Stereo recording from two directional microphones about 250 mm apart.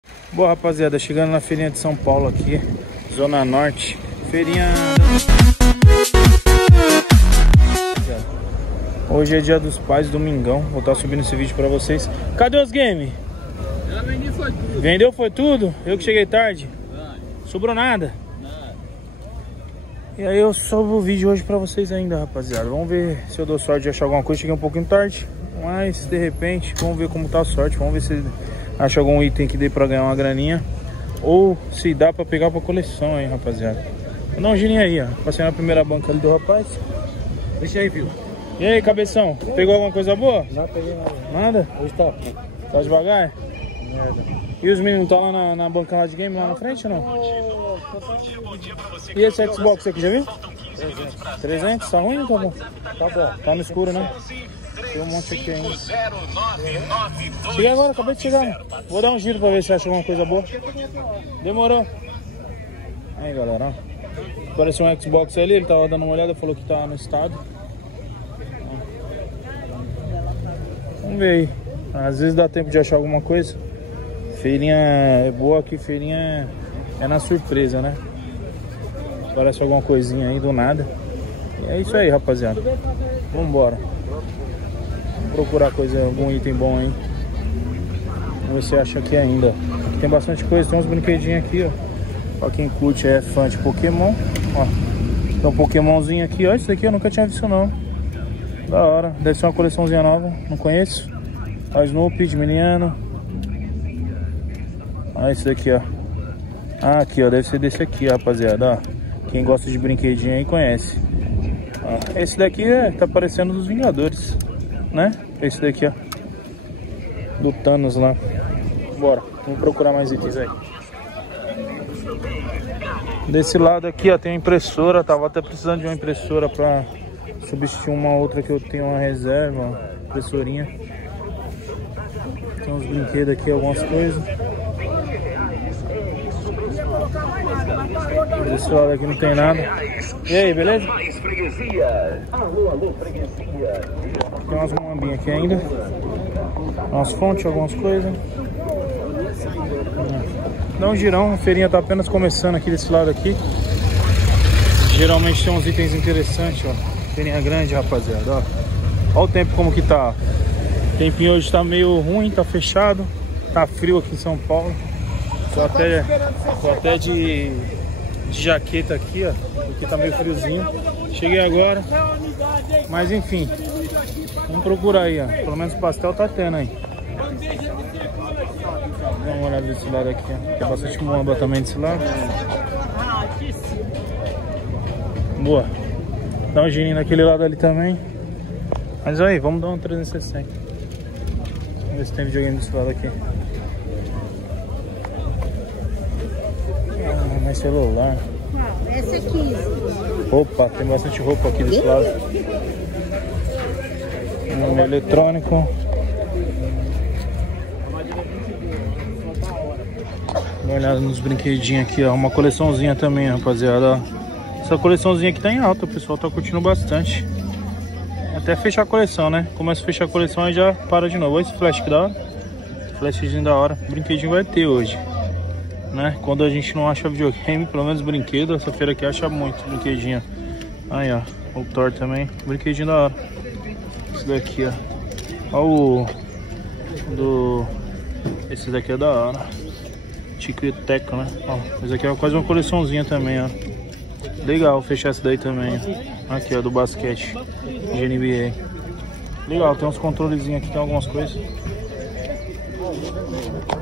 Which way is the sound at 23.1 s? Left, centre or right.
Centre.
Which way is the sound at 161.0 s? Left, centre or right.
Right.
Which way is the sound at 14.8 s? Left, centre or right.
Centre.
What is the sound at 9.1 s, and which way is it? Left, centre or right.
Speech, centre.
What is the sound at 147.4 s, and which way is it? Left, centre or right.
Speech, right.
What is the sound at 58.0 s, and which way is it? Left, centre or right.
Speech, centre.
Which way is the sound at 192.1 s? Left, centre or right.
Centre.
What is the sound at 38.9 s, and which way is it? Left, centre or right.
Speech, left.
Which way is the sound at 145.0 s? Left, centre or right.
Right.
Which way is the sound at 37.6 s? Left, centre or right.
Right.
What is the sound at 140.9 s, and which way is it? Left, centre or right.
Speech, right.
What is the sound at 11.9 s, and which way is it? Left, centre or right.
Speech, centre.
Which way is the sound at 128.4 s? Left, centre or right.
Centre.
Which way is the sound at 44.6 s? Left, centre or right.
Centre.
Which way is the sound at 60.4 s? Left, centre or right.
Left.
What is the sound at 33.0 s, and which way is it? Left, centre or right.
Speech, left.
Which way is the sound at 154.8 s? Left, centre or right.
Right.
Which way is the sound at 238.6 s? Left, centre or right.
Centre.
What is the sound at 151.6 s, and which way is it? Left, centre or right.
Speech, centre.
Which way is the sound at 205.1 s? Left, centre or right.
Left.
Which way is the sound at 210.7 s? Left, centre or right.
Left.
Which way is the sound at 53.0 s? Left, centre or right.
Left.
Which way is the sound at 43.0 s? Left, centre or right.
Centre.